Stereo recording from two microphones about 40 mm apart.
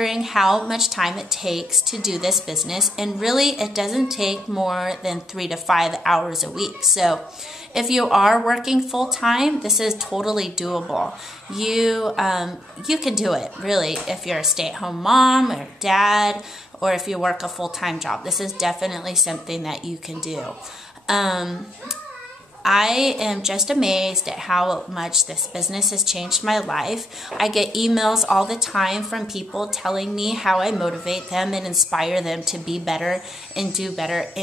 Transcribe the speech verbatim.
how much time it takes to do this business, and really it doesn't take more than three to five hours a week. So if you are working full-time, this is totally doable. You um, you can do it, really, if you're a stay-at-home mom or dad, or if you work a full-time job. This is definitely something that you can do. Um, I am just amazed at how much this business has changed my life. I get emails all the time from people telling me how I motivate them and inspire them to be better and do better.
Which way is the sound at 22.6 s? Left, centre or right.
Centre.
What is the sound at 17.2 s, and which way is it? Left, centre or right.
A woman's voice, centre.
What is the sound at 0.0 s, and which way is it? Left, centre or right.
A woman's voice, centre.